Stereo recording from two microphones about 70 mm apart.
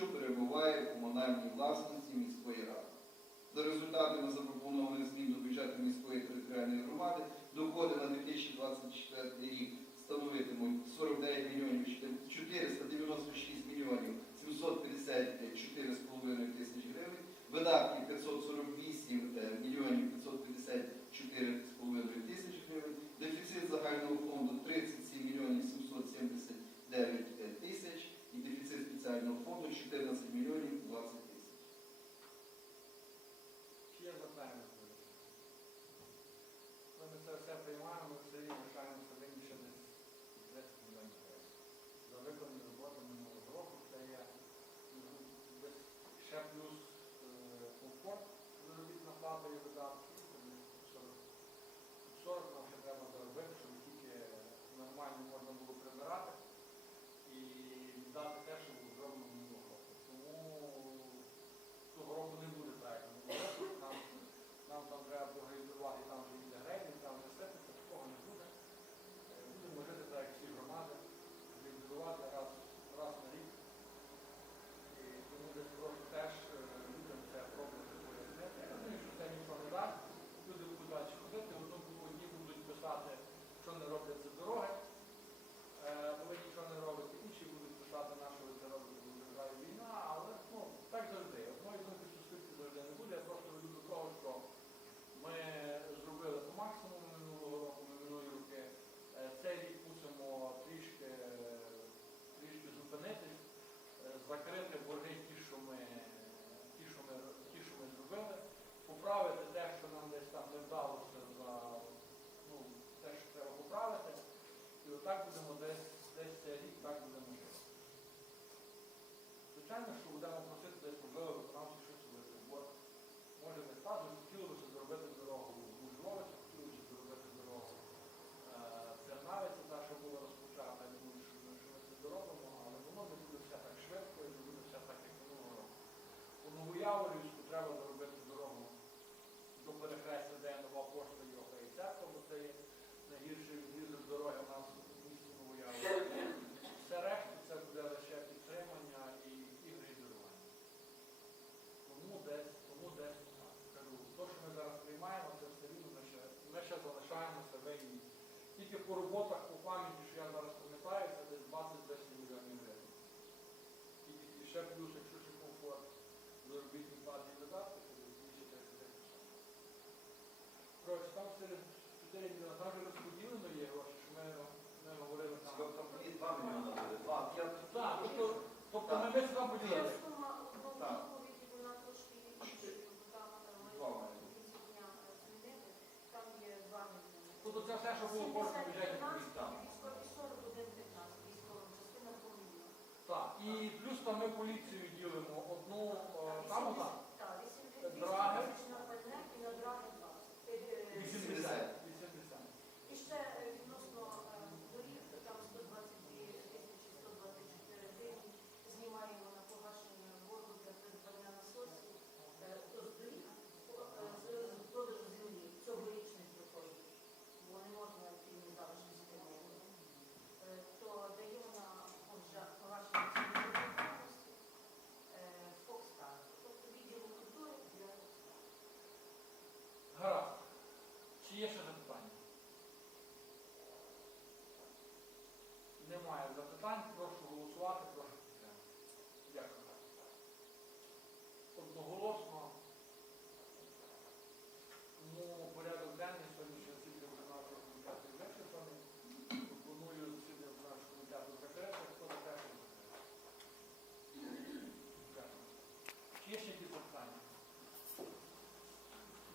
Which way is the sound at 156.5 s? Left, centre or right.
Right.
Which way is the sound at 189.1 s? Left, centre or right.
Centre.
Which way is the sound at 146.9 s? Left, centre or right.
Right.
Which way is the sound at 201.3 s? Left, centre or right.
Centre.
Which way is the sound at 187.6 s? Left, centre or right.
Centre.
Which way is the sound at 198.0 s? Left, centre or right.
Right.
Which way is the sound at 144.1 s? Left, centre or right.
Centre.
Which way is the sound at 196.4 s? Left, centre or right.
Centre.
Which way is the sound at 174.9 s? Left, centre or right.
Centre.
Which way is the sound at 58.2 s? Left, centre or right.
Centre.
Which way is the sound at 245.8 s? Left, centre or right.
Centre.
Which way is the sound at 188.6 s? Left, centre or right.
Centre.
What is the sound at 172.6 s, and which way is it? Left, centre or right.
Speech, centre.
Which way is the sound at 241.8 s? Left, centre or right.
Centre.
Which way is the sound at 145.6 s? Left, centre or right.
Centre.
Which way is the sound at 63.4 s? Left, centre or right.
Centre.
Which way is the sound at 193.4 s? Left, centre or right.
Centre.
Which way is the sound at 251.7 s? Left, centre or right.
Centre.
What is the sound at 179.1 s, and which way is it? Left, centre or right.
Speech, right.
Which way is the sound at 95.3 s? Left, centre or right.
Centre.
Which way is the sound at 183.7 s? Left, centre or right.
Centre.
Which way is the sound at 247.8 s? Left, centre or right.
Centre.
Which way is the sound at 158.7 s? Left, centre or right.
Centre.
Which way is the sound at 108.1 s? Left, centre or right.
Centre.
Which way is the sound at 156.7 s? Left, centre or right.
Centre.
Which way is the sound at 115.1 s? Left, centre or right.
Centre.